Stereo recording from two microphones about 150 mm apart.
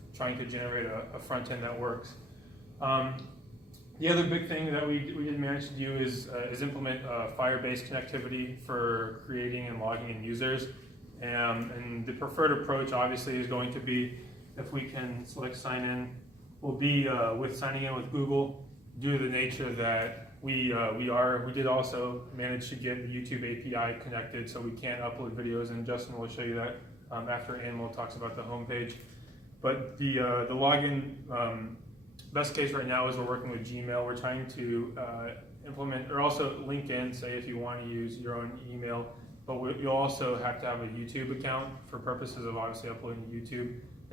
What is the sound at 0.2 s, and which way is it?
A man's voice, 25° right (ahead or behind).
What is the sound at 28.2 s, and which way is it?
Speech, 20° right (ahead or behind).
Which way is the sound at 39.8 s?
25° right (ahead or behind).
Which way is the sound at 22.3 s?
20° right (ahead or behind).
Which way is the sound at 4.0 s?
20° right (ahead or behind).